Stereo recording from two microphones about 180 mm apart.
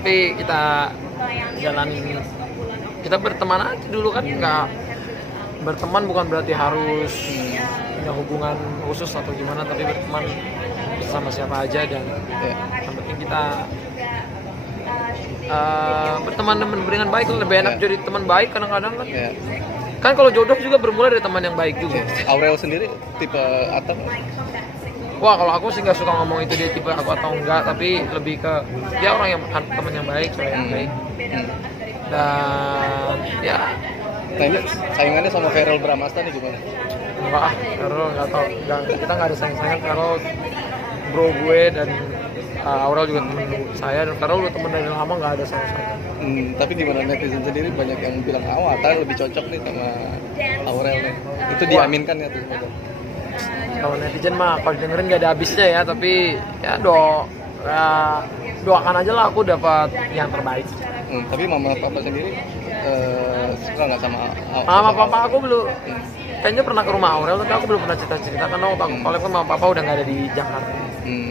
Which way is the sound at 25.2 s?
5° left (ahead or behind).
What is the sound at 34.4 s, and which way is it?
Speech, 50° left (ahead or behind).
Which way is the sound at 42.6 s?
5° left (ahead or behind).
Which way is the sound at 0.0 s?
Centre (ahead or behind).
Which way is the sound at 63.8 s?
45° left (ahead or behind).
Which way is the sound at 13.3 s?
10° left (ahead or behind).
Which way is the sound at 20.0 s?
5° left (ahead or behind).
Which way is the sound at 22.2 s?
55° left (ahead or behind).